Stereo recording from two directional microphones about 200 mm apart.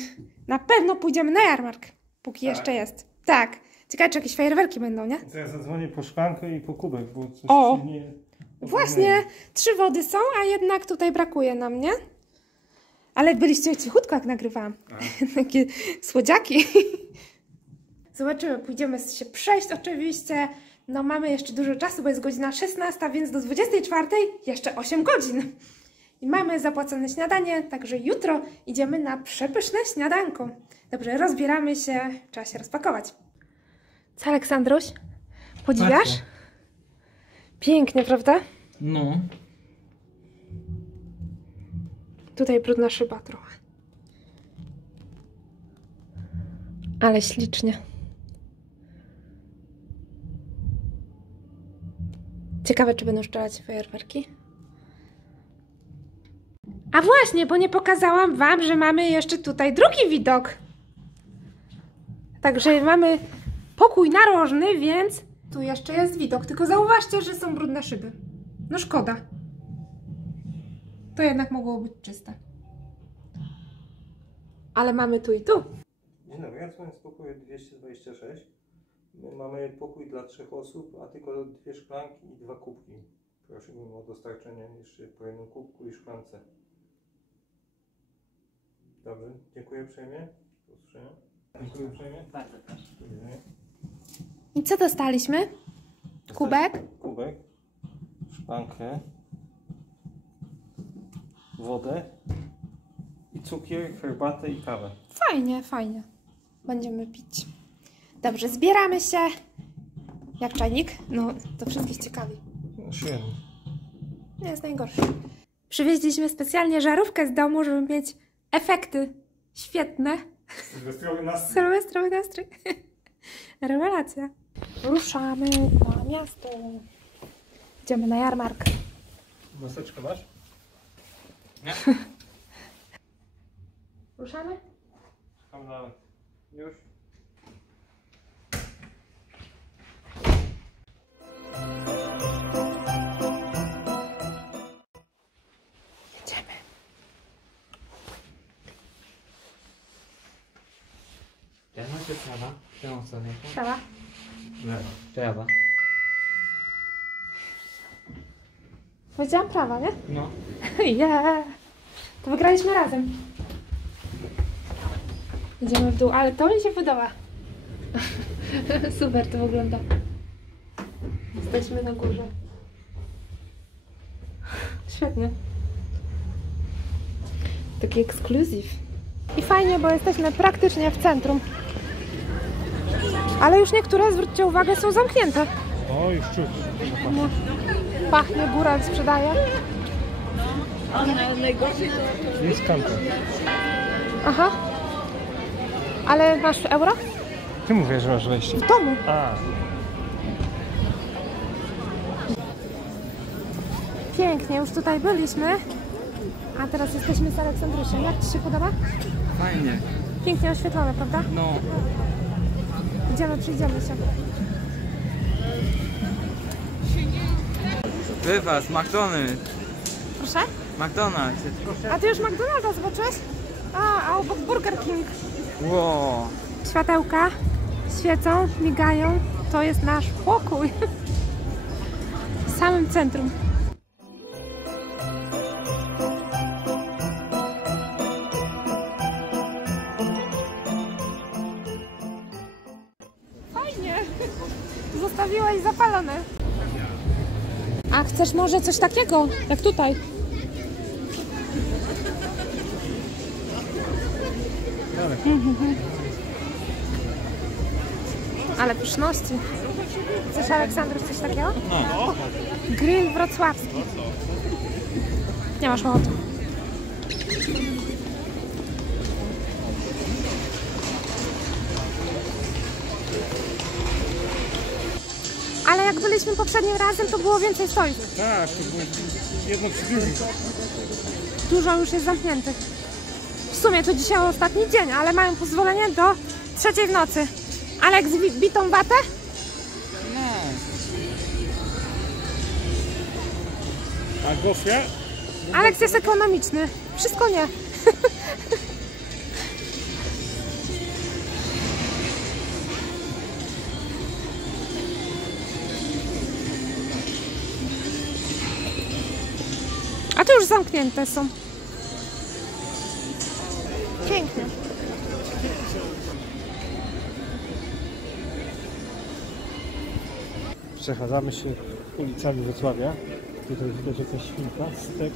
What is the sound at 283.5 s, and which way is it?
Speech, 20° left (ahead or behind).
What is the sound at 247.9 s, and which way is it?
Speech, 20° left (ahead or behind).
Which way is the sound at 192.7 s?
40° right (ahead or behind).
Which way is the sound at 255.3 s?
35° left (ahead or behind).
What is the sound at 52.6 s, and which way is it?
A woman's voice, 20° right (ahead or behind).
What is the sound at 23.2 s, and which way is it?
A woman's voice, 5° left (ahead or behind).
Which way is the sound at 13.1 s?
10° left (ahead or behind).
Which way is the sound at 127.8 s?
10° left (ahead or behind).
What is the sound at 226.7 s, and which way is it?
Speech, 5° left (ahead or behind).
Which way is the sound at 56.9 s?
Centre (ahead or behind).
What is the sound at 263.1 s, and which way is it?
A woman's voice, 5° left (ahead or behind).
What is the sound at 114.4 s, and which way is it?
Speech, 15° right (ahead or behind).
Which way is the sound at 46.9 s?
20° right (ahead or behind).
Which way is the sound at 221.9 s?
10° right (ahead or behind).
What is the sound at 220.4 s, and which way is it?
Speech, 10° right (ahead or behind).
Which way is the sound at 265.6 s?
5° left (ahead or behind).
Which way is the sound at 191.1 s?
35° left (ahead or behind).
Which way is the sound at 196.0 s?
5° left (ahead or behind).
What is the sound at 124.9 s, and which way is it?
Speech, 15° left (ahead or behind).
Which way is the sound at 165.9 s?
25° left (ahead or behind).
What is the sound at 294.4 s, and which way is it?
Speech, 45° left (ahead or behind).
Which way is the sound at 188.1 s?
Centre (ahead or behind).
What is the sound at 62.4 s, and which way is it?
A woman's voice, 10° right (ahead or behind).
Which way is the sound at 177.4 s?
30° left (ahead or behind).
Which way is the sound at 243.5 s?
35° right (ahead or behind).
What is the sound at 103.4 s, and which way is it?
Speech, 10° right (ahead or behind).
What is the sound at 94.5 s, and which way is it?
Speech, centre (ahead or behind).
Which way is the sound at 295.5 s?
5° left (ahead or behind).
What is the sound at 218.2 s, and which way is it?
Speech, 10° left (ahead or behind).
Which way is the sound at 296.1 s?
10° right (ahead or behind).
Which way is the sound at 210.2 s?
10° right (ahead or behind).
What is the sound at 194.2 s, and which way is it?
Speech, 5° left (ahead or behind).